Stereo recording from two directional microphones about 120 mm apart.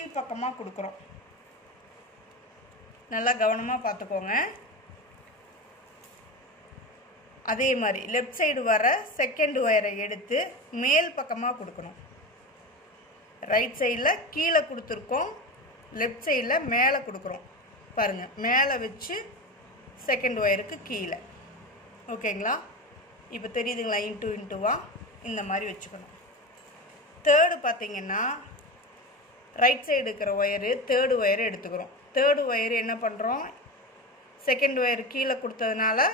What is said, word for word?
பக்கமாக கொடுக்குறோம். நல்லா கவனமாக பார்த்துக்கோங்க. அதே மாதிரி லெஃப்ட் சைடு வர செகண்ட் ஒயரை எடுத்து மேல் பக்கமாக கொடுக்கணும். ரைட் சைடில் கீழே கொடுத்துருக்கோம், லெஃப்ட் சைடில் மேலே கொடுக்குறோம். பாருங்கள், மேலே வச்சு செகண்ட் ஒயருக்கு கீழே. ஓகேங்களா? இப்போ தெரியுதுங்களா? இன்ட்டு இன்ட்டுவா இந்த மாதிரி வச்சுக்கணும். தேர்டு பார்த்தீங்கன்னா ரைட் சைடு இருக்கிற ஒயரு தேர்டு ஒயரை எடுத்துக்கிறோம். தேர்டு ஒயரு என்ன பண்ணுறோம், செகண்ட் ஒயர் கீழே கொடுத்ததுனால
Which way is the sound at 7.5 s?
90° left.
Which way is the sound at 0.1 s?
70° left (ahead or behind).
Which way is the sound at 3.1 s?
90° left.